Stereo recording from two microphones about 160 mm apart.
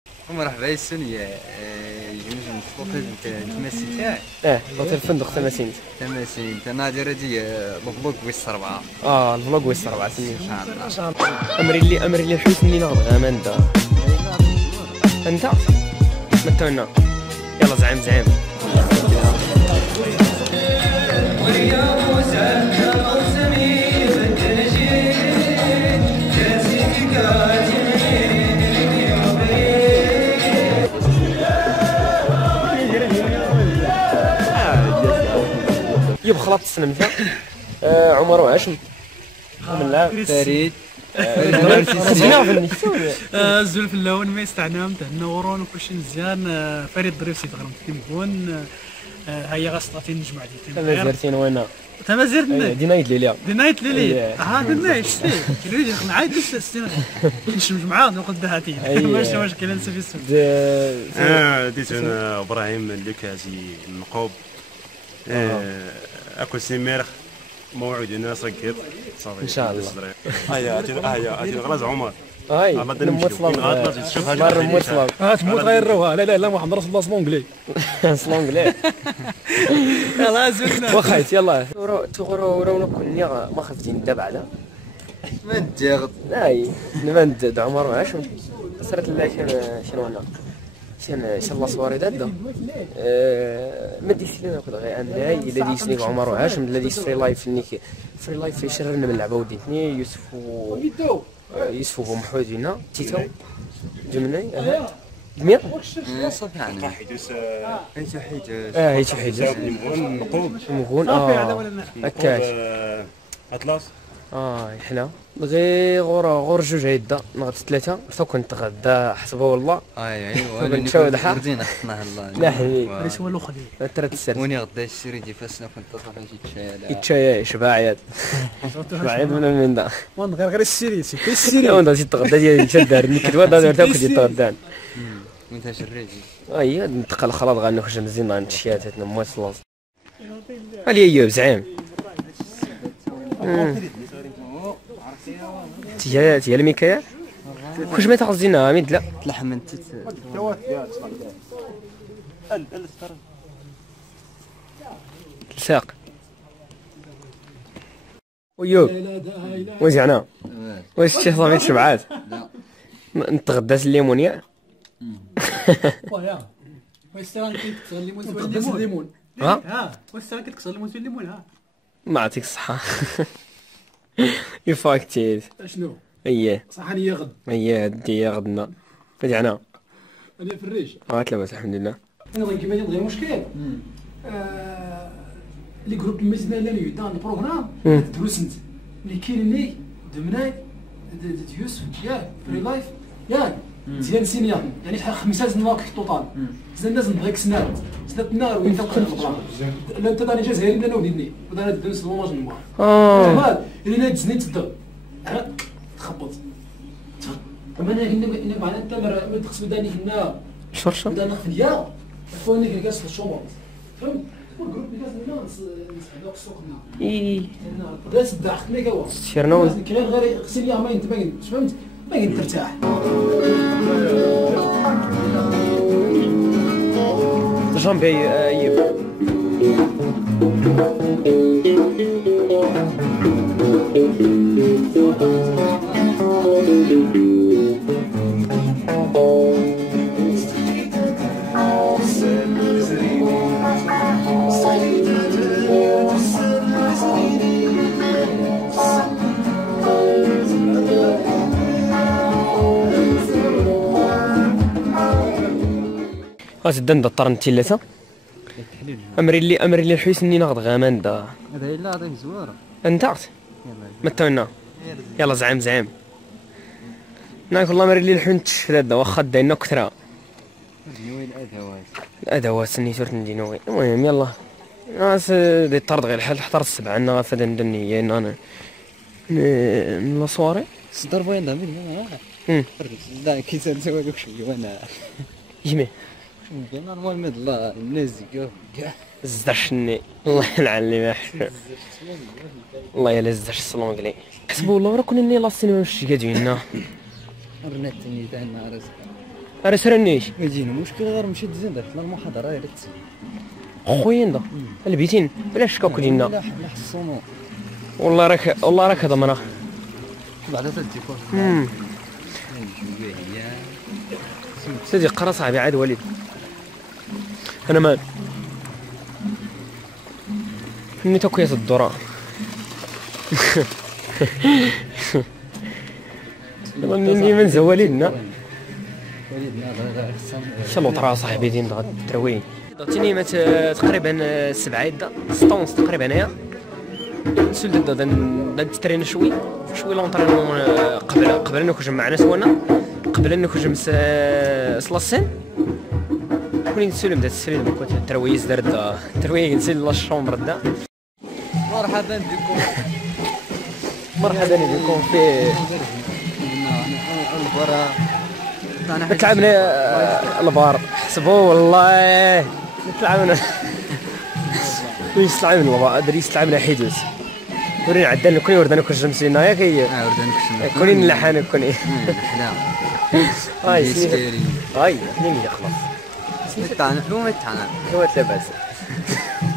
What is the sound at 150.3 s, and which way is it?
Speech, 25° right (ahead or behind).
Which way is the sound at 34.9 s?
Centre (ahead or behind).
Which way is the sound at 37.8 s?
25° right (ahead or behind).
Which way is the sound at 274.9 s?
15° left (ahead or behind).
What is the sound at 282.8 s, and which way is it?
Speech, 55° right (ahead or behind).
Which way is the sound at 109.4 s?
60° left (ahead or behind).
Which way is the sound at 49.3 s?
5° left (ahead or behind).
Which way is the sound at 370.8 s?
15° right (ahead or behind).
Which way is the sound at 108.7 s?
10° right (ahead or behind).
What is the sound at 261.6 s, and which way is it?
Speech, 30° right (ahead or behind).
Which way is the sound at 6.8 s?
20° left (ahead or behind).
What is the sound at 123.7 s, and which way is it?
Speech, 25° right (ahead or behind).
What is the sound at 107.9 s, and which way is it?
Speech, 5° left (ahead or behind).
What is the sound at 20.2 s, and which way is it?
Music, centre (ahead or behind).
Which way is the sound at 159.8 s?
20° left (ahead or behind).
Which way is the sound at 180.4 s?
30° right (ahead or behind).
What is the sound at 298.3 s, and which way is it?
Speech, 60° right (ahead or behind).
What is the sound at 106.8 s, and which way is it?
A man's voice, 65° left (ahead or behind).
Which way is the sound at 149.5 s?
20° left (ahead or behind).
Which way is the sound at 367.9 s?
10° right (ahead or behind).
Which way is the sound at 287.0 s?
50° right (ahead or behind).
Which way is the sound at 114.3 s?
10° right (ahead or behind).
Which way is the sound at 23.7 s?
15° left (ahead or behind).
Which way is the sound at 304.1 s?
5° right (ahead or behind).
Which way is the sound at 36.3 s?
25° right (ahead or behind).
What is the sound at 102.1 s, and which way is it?
Speech, 20° right (ahead or behind).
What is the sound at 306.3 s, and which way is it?
Speech, 60° right (ahead or behind).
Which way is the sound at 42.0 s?
25° right (ahead or behind).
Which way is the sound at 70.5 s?
30° left (ahead or behind).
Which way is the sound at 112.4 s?
65° left (ahead or behind).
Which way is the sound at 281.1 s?
60° right (ahead or behind).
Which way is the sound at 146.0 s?
10° left (ahead or behind).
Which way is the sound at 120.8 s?
20° right (ahead or behind).